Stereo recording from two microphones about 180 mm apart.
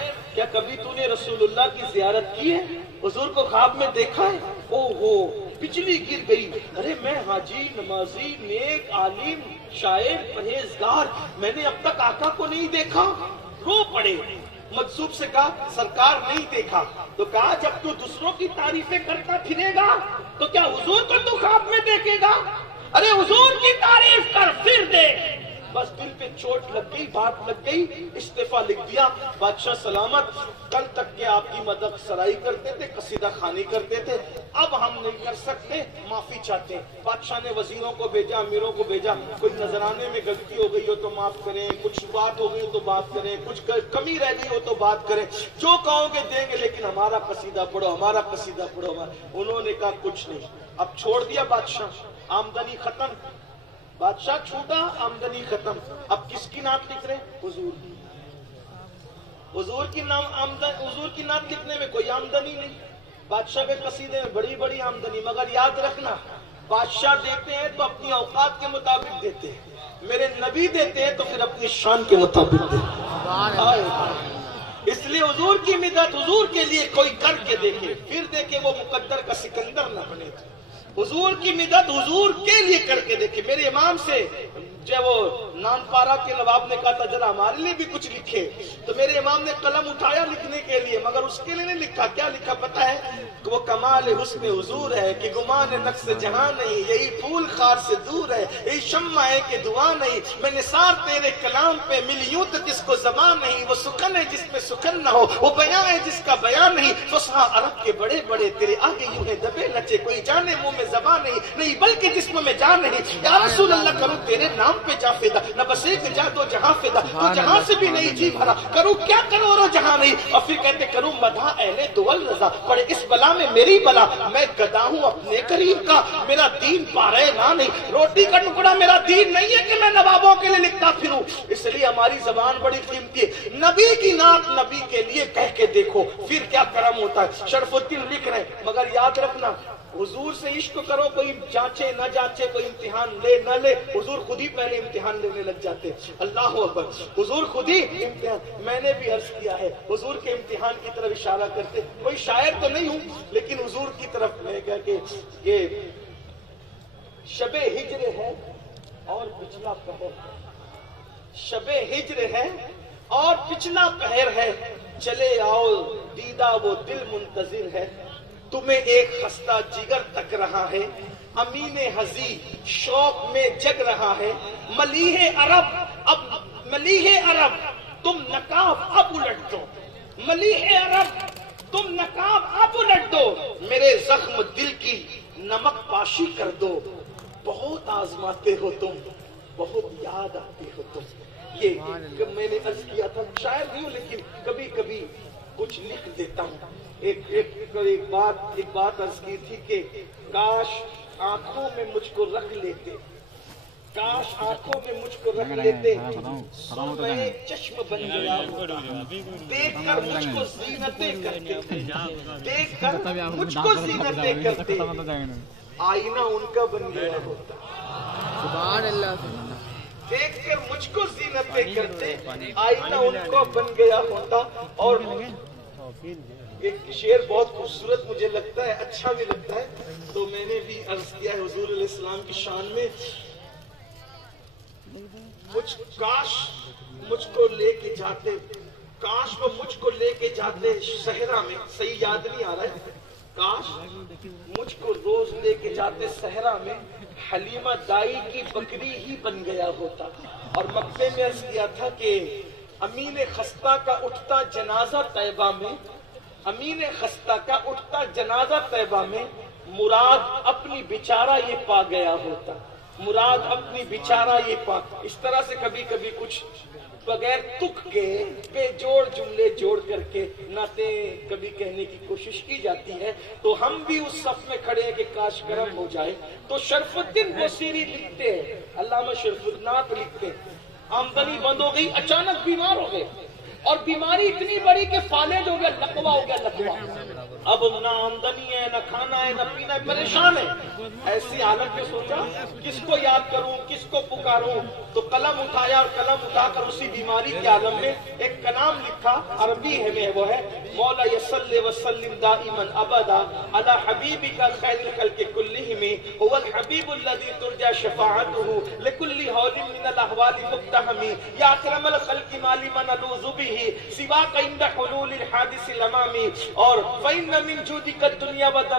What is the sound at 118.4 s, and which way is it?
A man's voice, 25° right (ahead or behind).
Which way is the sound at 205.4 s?
25° right (ahead or behind).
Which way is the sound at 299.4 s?
25° right (ahead or behind).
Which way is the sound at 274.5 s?
25° right (ahead or behind).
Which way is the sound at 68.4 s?
30° right (ahead or behind).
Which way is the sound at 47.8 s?
30° right (ahead or behind).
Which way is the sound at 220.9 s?
30° right (ahead or behind).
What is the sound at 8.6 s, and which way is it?
A man's voice, 25° right (ahead or behind).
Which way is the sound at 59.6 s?
25° right (ahead or behind).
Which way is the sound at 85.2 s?
25° right (ahead or behind).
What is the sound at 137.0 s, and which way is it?
A man's voice, 30° right (ahead or behind).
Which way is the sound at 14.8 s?
25° right (ahead or behind).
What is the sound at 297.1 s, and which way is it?
A man's voice, 25° right (ahead or behind).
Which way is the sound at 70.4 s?
30° right (ahead or behind).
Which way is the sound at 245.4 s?
30° right (ahead or behind).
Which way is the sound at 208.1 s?
30° right (ahead or behind).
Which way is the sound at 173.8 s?
25° right (ahead or behind).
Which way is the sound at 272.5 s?
30° right (ahead or behind).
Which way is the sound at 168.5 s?
25° right (ahead or behind).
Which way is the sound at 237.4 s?
30° right (ahead or behind).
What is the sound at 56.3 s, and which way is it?
A man's voice, 25° right (ahead or behind).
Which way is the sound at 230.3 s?
30° right (ahead or behind).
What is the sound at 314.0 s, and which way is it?
A man's voice, 25° right (ahead or behind).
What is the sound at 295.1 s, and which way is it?
A man's voice, 25° right (ahead or behind).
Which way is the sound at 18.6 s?
25° right (ahead or behind).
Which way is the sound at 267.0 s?
30° right (ahead or behind).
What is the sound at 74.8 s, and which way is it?
A man's voice, 25° right (ahead or behind).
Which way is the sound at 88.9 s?
25° right (ahead or behind).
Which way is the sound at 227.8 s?
30° right (ahead or behind).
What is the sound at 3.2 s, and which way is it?
A man's voice, 25° right (ahead or behind).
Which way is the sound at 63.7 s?
25° right (ahead or behind).